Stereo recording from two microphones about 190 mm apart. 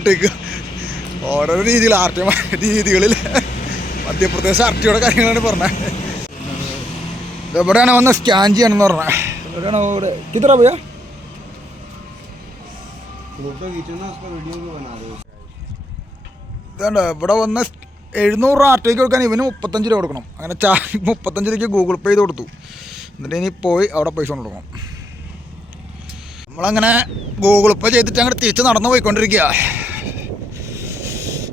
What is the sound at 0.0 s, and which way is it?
A man's voice, 5° right (ahead or behind).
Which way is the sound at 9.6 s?
35° right (ahead or behind).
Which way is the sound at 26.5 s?
5° right (ahead or behind).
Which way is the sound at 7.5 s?
5° right (ahead or behind).